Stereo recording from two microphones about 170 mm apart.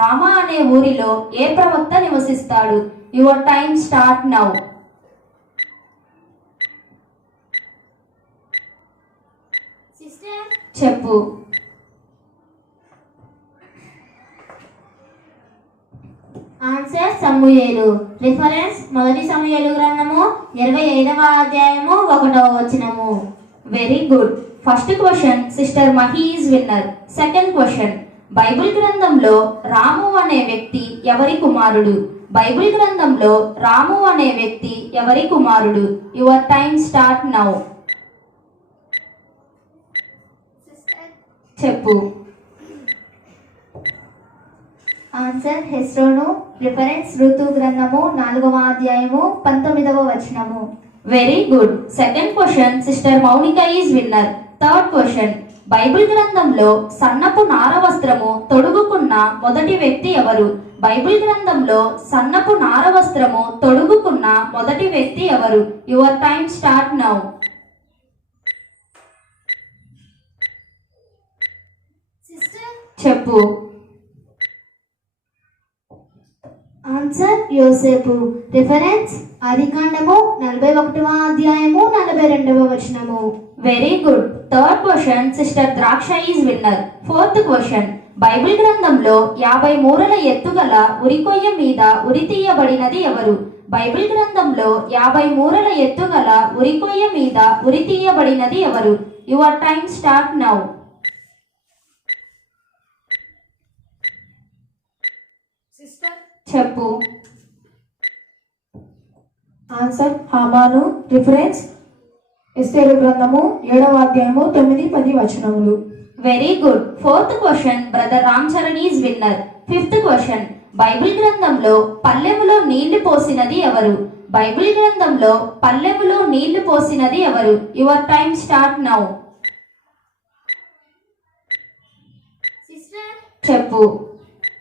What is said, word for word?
రామా అనే ఊరిలో ఏ ప్రవక్త నివసిస్తాడు? Your time start now. Sister చెప్పు. ఆన్సర్ సమూయేలు. రిఫరెన్స్ మొదటి సమూయేలు గ్రంథము ఇరవై ఐదవ అధ్యాయము ఒకటవ వచనము. Very good. First question sister Mahi is winner. Second question, Bible గ్రంథంలో రాము అనే వ్యక్తి ఎవరి కుమారుడు? బైబిల్ గ్రంథంలో రాము అనే వ్యక్తి ఎవరి కుమారుడు? Your time start now. చెప్పు. ఆన్సర్ హెస్రోను. రిఫరెన్స్ ఋతు గ్రంథము నాలుగవ అధ్యాయము పంతొమ్మిదవ వచనము. Very good. Second question sister Mounika is winner. Third question, Bible గ్రంథంలో సన్నపు నార వస్త్రము తొడుగుకున్న మొదటి వ్యక్తి ఎవరు? బైబిల్ గ్రంథంలో సన్నపు నార వస్త్రము తొడుగుకున్న మొదటి వ్యక్తి ఎవరు? Your time start now. చెప్పు. ఆన్సర్ యోసేపు. రిఫరెన్స్ ఆదికాండము నలభై ఒకటవ అధ్యాయము నలభై రెండవ వచనము. Very good. Third question sister ద్రాక్ష is winner. Fourth question, Bible గ్రంథంలో యాభై మూరల ఎత్తుగల ఉరికొయ్య మీద ఉరి తీయబడినది ఎవరు? బైబిల్ గ్రంథంలో యాభై మూరల ఎత్తుగల ఉరికొయ్య మీద ఉరి తీయబడినది ఎవరు? Your time start now. చెప్పు. ఆన్సర్ హామాను. రిఫరెన్స్ ఎస్తేరు గ్రంథము ఏడవ అధ్యాయము తొమ్మిది పది వచనములు. Very good. Fourth question brother Ram Charan is winner. Fifth question, Bible గ్రంథంలో పల్లెములో నీళ్లు పోసినది ఎవరు? బైబిల్ గ్రంథంలో పల్లెములో నీళ్లు పోసినది ఎవరు? Your time start now. చెప్పు.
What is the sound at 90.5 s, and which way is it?
A woman's voice, 35° right (ahead or behind).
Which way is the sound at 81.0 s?
35° right (ahead or behind).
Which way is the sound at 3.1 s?
35° right (ahead or behind).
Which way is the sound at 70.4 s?
30° right (ahead or behind).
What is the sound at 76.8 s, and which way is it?
A child's voice, 35° right (ahead or behind).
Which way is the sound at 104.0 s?
30° right (ahead or behind).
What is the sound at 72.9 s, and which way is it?
A woman's voice, 30° right (ahead or behind).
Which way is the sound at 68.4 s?
30° right (ahead or behind).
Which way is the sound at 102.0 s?
30° right (ahead or behind).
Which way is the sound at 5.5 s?
30° right (ahead or behind).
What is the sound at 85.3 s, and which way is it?
Speech, 35° right (ahead or behind).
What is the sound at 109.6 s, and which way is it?
A woman's voice, 35° right (ahead or behind).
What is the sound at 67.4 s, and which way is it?
Cash register, 30° right (ahead or behind).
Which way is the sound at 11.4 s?
30° right (ahead or behind).